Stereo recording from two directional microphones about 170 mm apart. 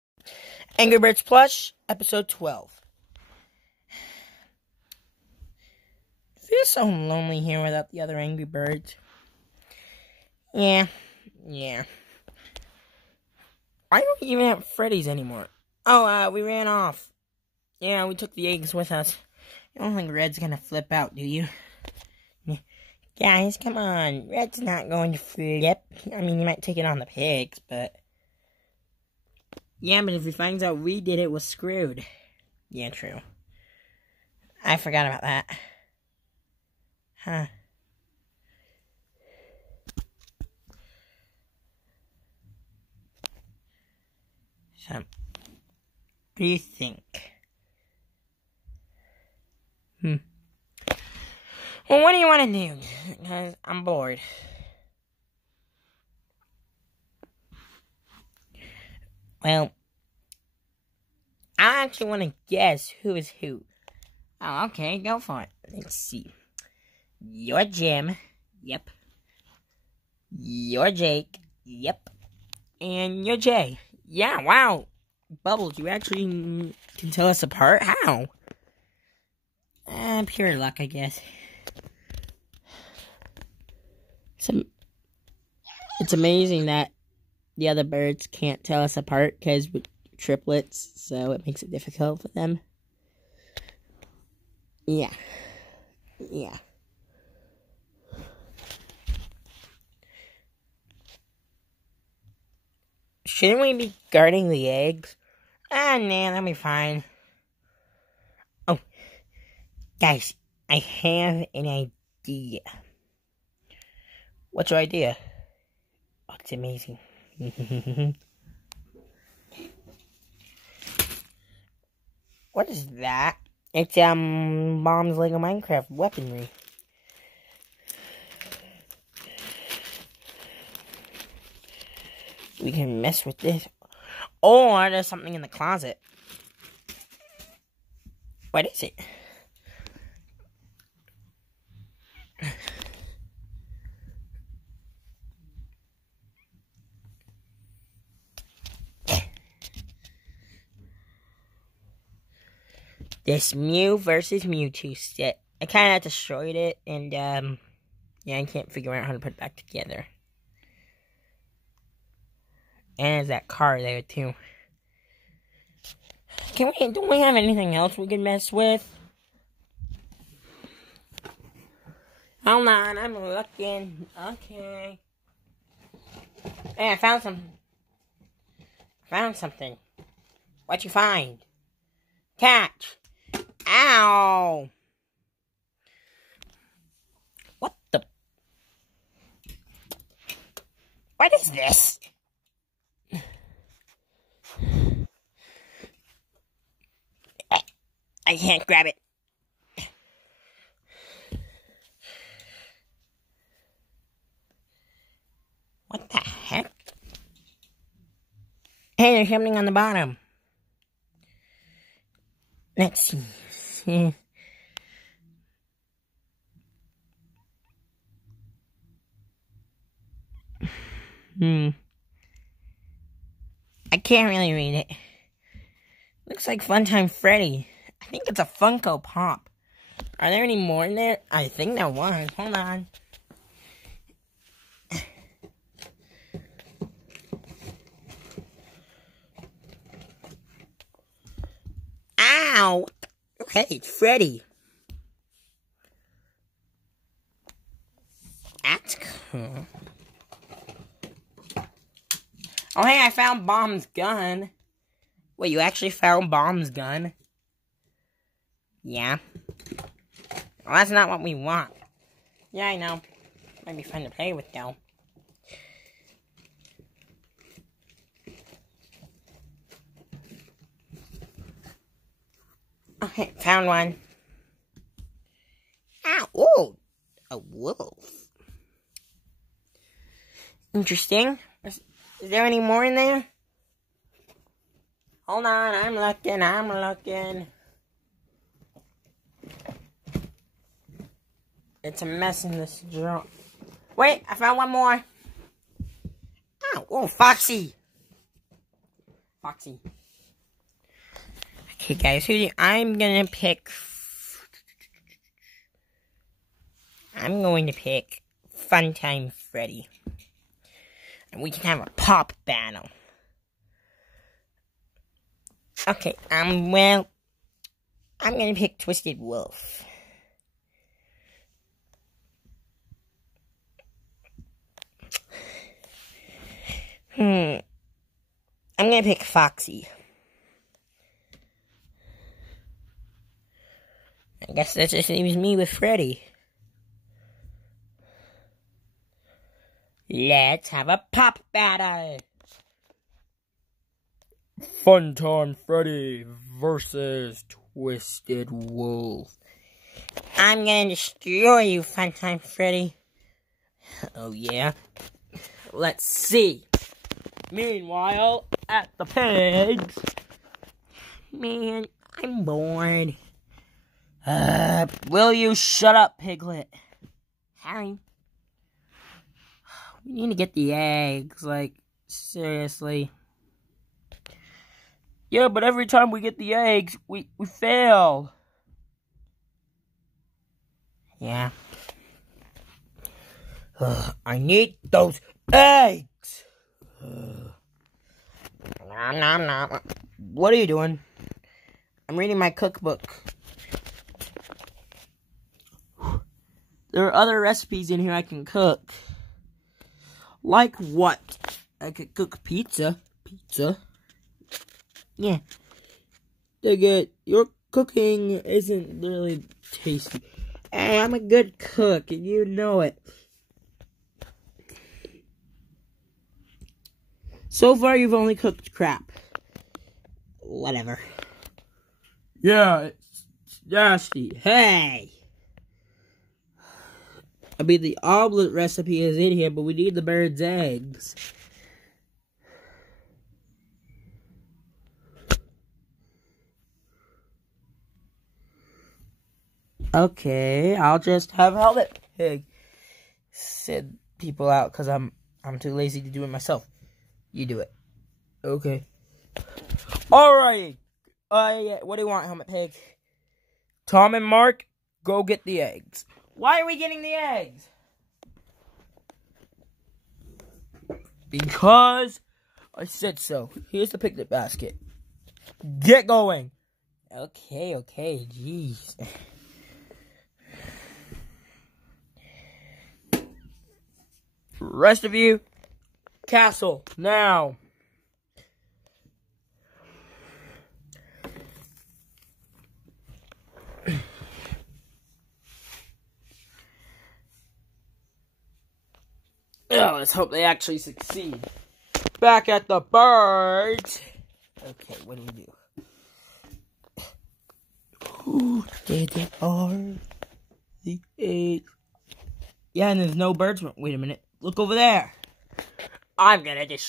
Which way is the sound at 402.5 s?
30° left (ahead or behind).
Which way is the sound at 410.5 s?
Centre (ahead or behind).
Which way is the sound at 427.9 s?
25° right (ahead or behind).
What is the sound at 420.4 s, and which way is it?
Speech, 25° right (ahead or behind).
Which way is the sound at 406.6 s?
25° left (ahead or behind).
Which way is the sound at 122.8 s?
5° left (ahead or behind).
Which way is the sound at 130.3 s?
Centre (ahead or behind).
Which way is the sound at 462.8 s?
20° left (ahead or behind).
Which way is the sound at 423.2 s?
15° right (ahead or behind).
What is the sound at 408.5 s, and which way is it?
Speech, 40° left (ahead or behind).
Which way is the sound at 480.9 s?
15° left (ahead or behind).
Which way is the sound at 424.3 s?
20° right (ahead or behind).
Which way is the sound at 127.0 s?
50° left (ahead or behind).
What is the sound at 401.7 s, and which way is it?
Speech, 15° left (ahead or behind).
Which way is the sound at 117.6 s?
10° left (ahead or behind).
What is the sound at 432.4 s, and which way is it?
Wheeze, 10° right (ahead or behind).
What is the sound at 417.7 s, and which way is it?
Speech, 5° right (ahead or behind).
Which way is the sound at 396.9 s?
20° right (ahead or behind).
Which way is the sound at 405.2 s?
Centre (ahead or behind).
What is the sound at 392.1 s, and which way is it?
Speech, 10° left (ahead or behind).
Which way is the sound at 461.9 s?
15° right (ahead or behind).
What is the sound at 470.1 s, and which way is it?
Wheeze, 10° left (ahead or behind).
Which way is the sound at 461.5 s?
5° left (ahead or behind).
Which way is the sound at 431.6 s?
5° right (ahead or behind).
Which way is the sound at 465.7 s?
20° left (ahead or behind).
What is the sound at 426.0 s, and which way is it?
Gasp, 10° right (ahead or behind).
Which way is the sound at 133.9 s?
5° left (ahead or behind).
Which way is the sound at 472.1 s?
10° left (ahead or behind).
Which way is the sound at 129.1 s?
10° left (ahead or behind).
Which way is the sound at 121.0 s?
10° right (ahead or behind).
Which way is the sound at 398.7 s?
35° right (ahead or behind).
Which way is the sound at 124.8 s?
15° left (ahead or behind).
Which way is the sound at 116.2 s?
10° left (ahead or behind).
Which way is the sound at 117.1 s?
15° left (ahead or behind).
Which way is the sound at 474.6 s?
15° left (ahead or behind).